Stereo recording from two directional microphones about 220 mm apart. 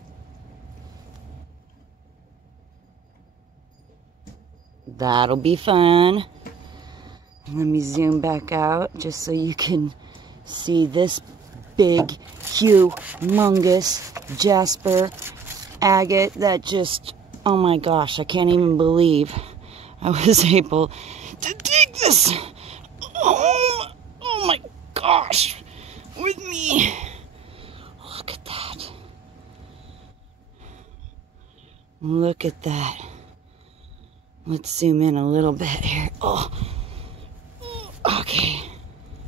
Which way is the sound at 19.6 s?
30° right (ahead or behind).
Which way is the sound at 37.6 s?
25° right (ahead or behind).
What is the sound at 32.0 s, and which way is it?
Speech, 30° right (ahead or behind).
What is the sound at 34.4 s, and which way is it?
Speech, 30° right (ahead or behind).